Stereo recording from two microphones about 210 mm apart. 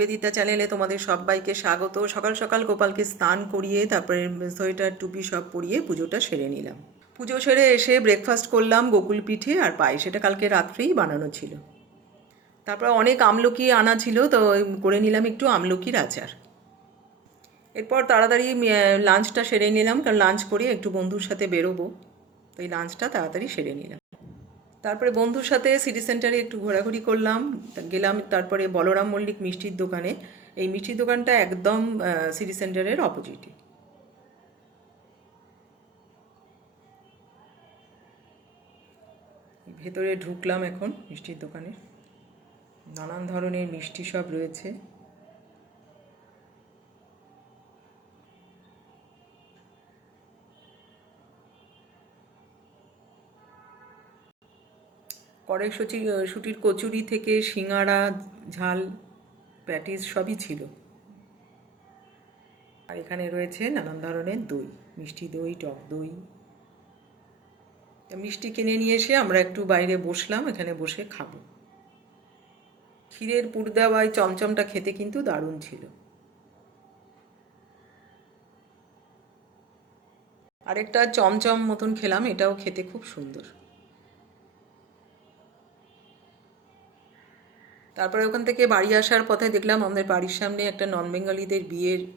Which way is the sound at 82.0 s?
10° right (ahead or behind).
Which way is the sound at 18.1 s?
65° right (ahead or behind).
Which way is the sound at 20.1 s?
10° right (ahead or behind).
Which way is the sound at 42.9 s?
15° right (ahead or behind).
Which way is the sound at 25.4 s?
10° right (ahead or behind).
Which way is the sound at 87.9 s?
10° right (ahead or behind).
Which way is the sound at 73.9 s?
5° right (ahead or behind).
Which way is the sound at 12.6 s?
10° right (ahead or behind).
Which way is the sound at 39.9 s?
10° right (ahead or behind).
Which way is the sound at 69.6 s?
10° right (ahead or behind).